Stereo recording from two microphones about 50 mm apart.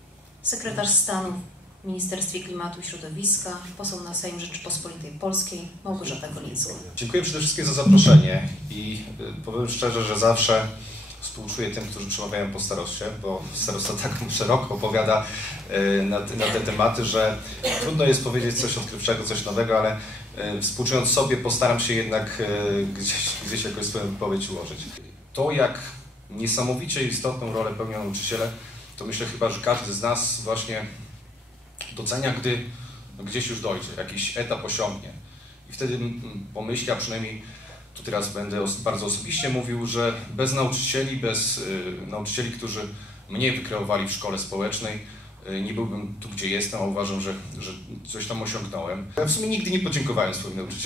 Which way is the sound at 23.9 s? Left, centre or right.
Centre.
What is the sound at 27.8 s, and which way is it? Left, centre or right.
Speech, centre.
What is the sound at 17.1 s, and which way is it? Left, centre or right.
Speech, centre.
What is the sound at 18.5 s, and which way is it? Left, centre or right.
A man's voice, right.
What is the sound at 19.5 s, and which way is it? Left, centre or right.
Speech, centre.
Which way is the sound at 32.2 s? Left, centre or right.
Right.